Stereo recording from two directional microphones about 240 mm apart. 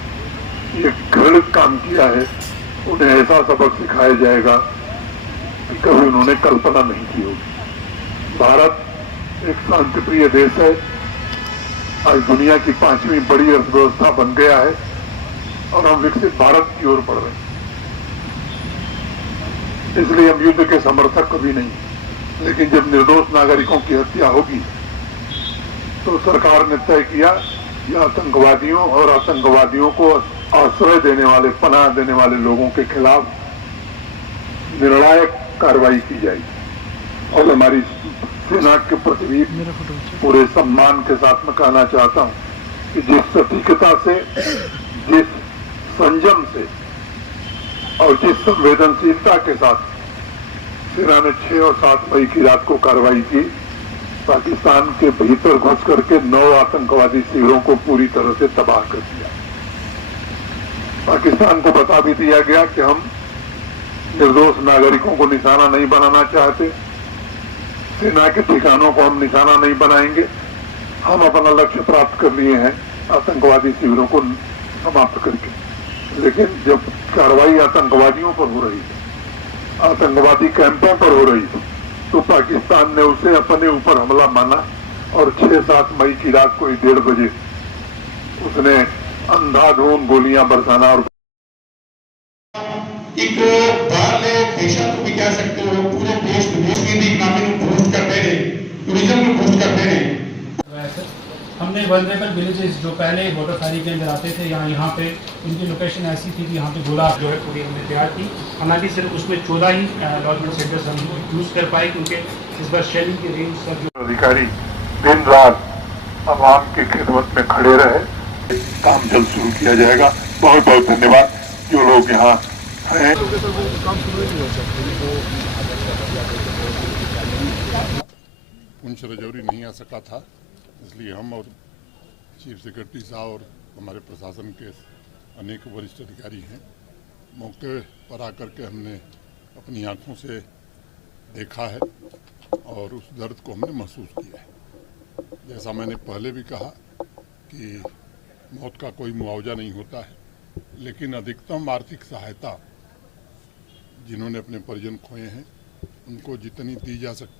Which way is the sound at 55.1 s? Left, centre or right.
Left.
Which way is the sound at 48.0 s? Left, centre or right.
Left.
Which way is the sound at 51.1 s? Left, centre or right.
Left.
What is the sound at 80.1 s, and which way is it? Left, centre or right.
Speech, left.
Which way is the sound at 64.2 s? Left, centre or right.
Left.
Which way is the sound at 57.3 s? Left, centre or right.
Left.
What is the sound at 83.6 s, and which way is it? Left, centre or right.
A man's voice, left.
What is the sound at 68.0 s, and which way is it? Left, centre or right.
A man's voice, left.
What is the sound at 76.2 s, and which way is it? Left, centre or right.
A man's voice, left.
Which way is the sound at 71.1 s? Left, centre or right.
Left.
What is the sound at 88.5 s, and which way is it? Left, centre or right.
A man's voice, left.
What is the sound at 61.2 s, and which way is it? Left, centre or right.
A man's voice, left.